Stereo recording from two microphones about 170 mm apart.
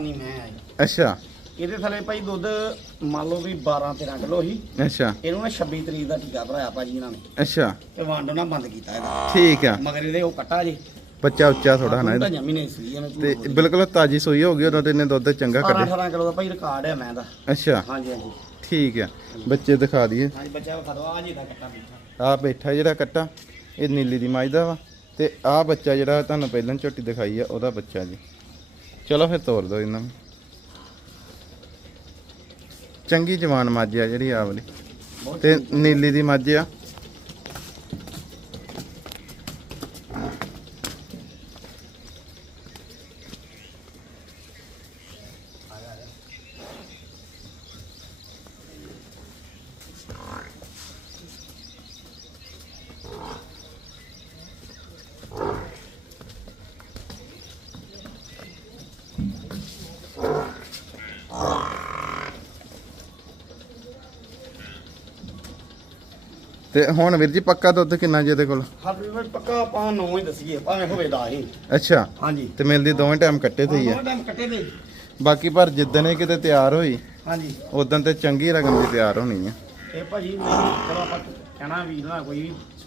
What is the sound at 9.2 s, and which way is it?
A man's voice, 15° right (ahead or behind).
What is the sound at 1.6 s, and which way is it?
A man's voice, 5° right (ahead or behind).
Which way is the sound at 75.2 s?
20° right (ahead or behind).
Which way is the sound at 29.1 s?
10° right (ahead or behind).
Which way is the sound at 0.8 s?
20° right (ahead or behind).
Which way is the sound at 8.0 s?
50° right (ahead or behind).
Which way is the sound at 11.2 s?
20° right (ahead or behind).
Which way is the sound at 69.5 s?
10° right (ahead or behind).